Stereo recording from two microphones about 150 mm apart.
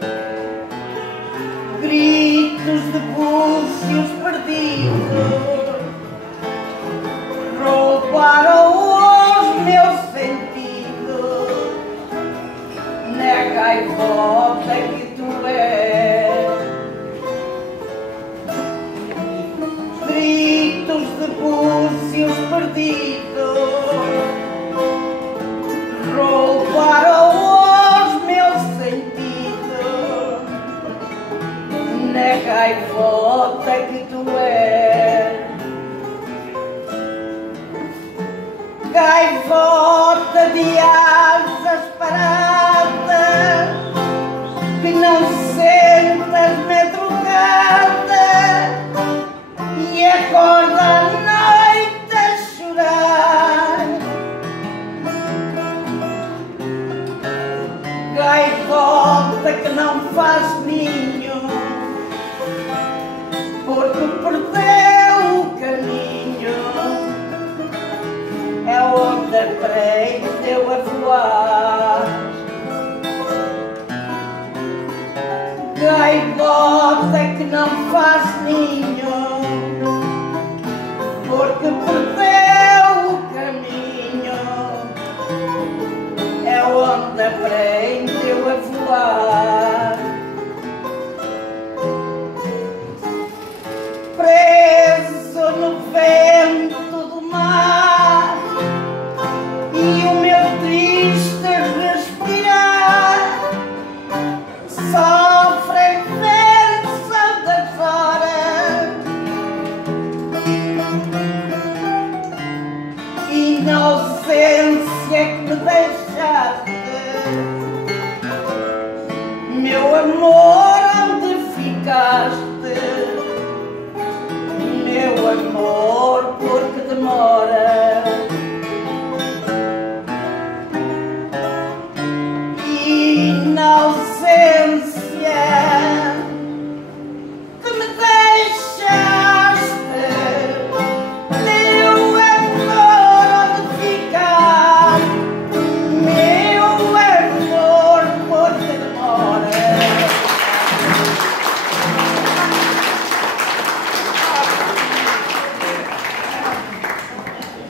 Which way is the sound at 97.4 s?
20° left (ahead or behind).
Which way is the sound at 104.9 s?
20° left (ahead or behind).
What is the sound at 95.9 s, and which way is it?
Female singing, 20° left (ahead or behind).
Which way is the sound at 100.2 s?
20° left (ahead or behind).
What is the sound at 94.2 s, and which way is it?
Music, 20° left (ahead or behind).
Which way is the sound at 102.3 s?
20° left (ahead or behind).